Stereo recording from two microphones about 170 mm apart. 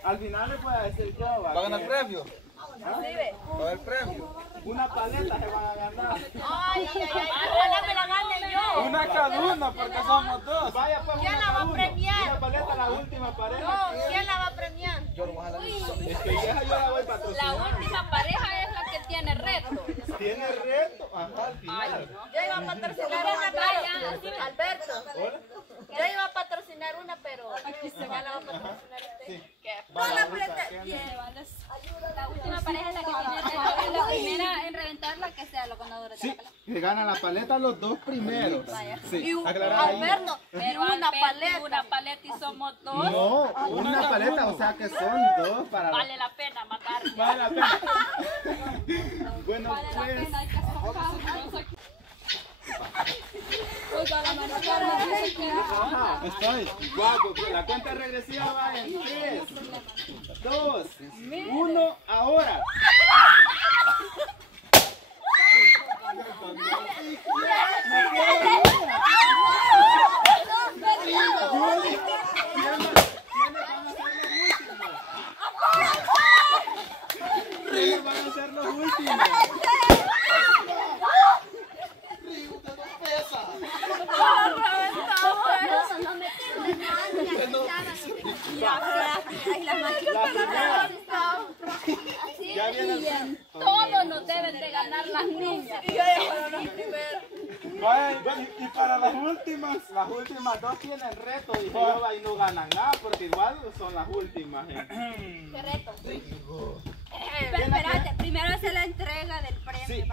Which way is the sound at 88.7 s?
5° left (ahead or behind).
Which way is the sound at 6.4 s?
Centre (ahead or behind).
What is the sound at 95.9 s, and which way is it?
A woman's voice, centre (ahead or behind).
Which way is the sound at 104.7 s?
5° right (ahead or behind).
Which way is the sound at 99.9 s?
30° left (ahead or behind).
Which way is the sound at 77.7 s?
10° left (ahead or behind).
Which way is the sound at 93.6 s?
20° right (ahead or behind).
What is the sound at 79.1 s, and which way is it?
Chatter, 5° right (ahead or behind).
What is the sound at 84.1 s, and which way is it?
Chatter, 10° left (ahead or behind).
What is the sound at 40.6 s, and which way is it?
Speech, 10° right (ahead or behind).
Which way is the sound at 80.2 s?
5° right (ahead or behind).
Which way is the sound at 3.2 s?
10° left (ahead or behind).